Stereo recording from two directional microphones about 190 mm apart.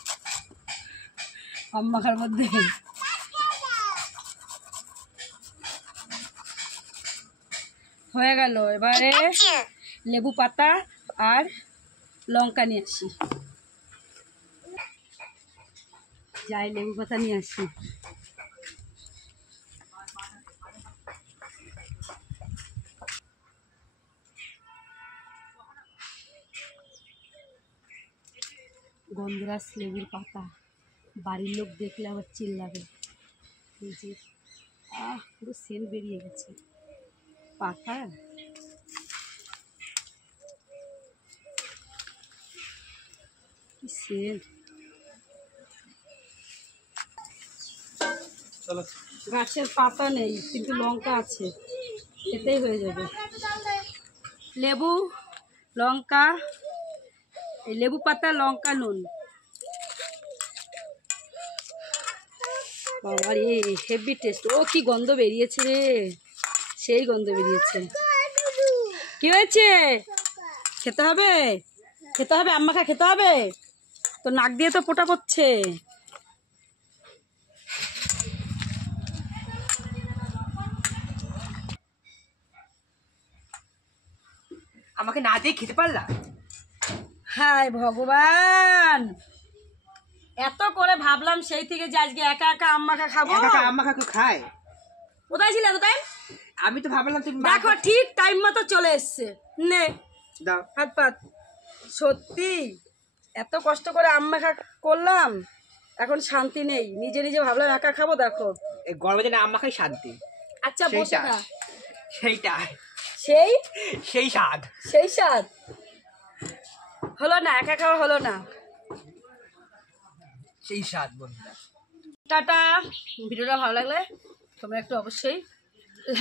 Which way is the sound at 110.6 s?
10° left (ahead or behind).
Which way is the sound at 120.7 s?
Centre (ahead or behind).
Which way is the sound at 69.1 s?
45° right (ahead or behind).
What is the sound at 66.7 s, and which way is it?
A child's voice, 50° right (ahead or behind).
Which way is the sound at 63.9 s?
45° right (ahead or behind).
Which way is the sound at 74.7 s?
15° right (ahead or behind).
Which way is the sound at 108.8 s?
35° right (ahead or behind).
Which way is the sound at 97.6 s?
5° left (ahead or behind).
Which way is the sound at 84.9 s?
15° right (ahead or behind).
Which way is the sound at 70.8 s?
20° left (ahead or behind).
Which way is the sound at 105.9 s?
15° right (ahead or behind).